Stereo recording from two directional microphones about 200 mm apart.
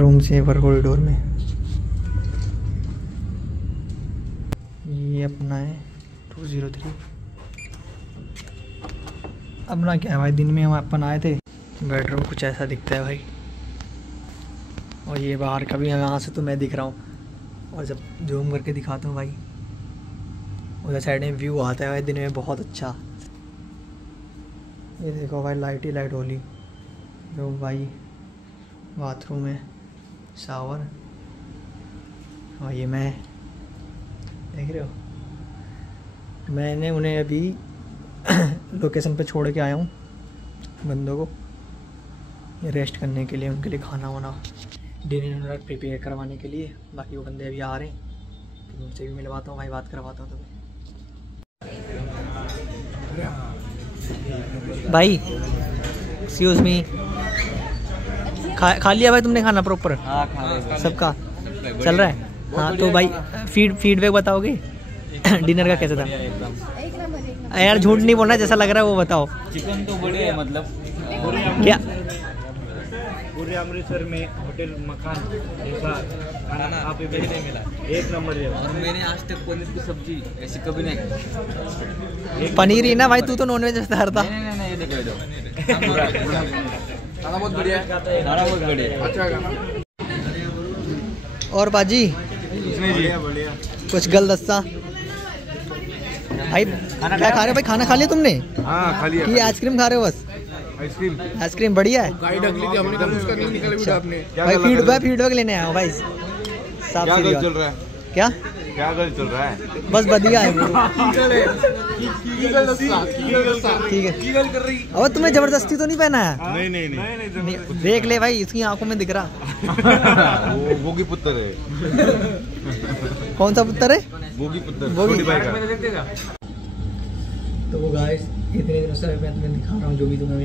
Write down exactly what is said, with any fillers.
Room saver corridor में ये अपना है टू ज़ीरो थ्री। अपना क्या है भाई, दिन में हम अपन आए थे, बेडरूम कुछ ऐसा दिखता है भाई। और ये बाहर का भी यहाँ से तो मैं दिख रहा हूँ, और जब जूम करके दिखाता हूँ भाई उधर साइड में व्यू आता है भाई दिन में बहुत अच्छा। ये देखो भाई लाइट ही लाइट होली, जो भाई बाथरूम है, शावर, और ये मैं देख रहे हो। मैंने उन्हें अभी लोकेशन पे छोड़ के आया हूँ बंदों को, ये रेस्ट करने के लिए, उनके लिए खाना वाना डिनर प्रिपेयर करवाने के लिए। बाकी वो बंदे अभी आ रहे हैं, फिर उनसे भी मिलवाता हूँ भाई, बात करवाता हूँ। तो भाई एक्सक्यूज मी, खा खा लिया भाई तुमने खाना प्रॉपर? हाँ खा सबका चल रहा है। हाँ तो भाई फीड फीडबैक बताओगे डिनर का कैसा था? यार झूठ नहीं बोलना, जैसा लग रहा है वो बताओ। चिकन तो बढ़िया है, मतलब क्या पूरे अमृतसर में होटल मकान जैसा खाना यहाँ पे नहीं मिला, एक नंबर है। और मैंने आज तक पनीर की सब्जी ऐसी कभी नहीं। पनीर ही ना भाई, तू तो नॉनवेज था। नहीं नहीं नहीं, देखो खाना बहुत बढ़िया है, खाना बहुत बढ़िया, अच्छा खाना। और बाजी बढ़िया, कुछ गलदस्ता भाई क्या खा रहे हो भाई? खाना खा लिया तुमने? हाँ खा लिया। ये आइसक्रीम खा रहे हो बस? आइसक्रीम आइसक्रीम बढ़िया है। गाइड अगली थी हमने, कल उसका नहीं निकाला वीडियो आपने। भाई फीडबैक फीडबैक लेने आया हूं भाई। साफ सीधी बात चल रहा है। क्या क्या गल चल रहा है? बस बढ़िया है। ठीक है, की गल कर रही। अब तुम्हें जबरदस्ती तो नहीं पहना है? नहीं नहीं नहीं, देख ले भाई, इसकी आंखों में दिख रहा। वो बोगी पुत्र है। कौन सा पुत्र है? बोगी पुत्र, बोगी भाई का। तो वो गाइस इतने दिनों से मैं तुम्हें दिखा रहा हूँ जो भी तुम्हें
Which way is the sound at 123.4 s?
10° right (ahead or behind).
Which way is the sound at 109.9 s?
10° left (ahead or behind).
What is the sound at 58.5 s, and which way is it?
Speech, 5° right (ahead or behind).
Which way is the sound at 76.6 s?
50° left (ahead or behind).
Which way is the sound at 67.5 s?
Centre (ahead or behind).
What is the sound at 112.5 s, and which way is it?
Speech, 20° left (ahead or behind).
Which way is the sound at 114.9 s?
10° left (ahead or behind).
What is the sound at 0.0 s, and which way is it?
Speech, 5° right (ahead or behind).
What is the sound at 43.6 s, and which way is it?
Speech, 5° right (ahead or behind).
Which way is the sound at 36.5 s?
10° left (ahead or behind).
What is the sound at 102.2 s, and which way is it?
A man's voice, 65° left (ahead or behind).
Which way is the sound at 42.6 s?
5° left (ahead or behind).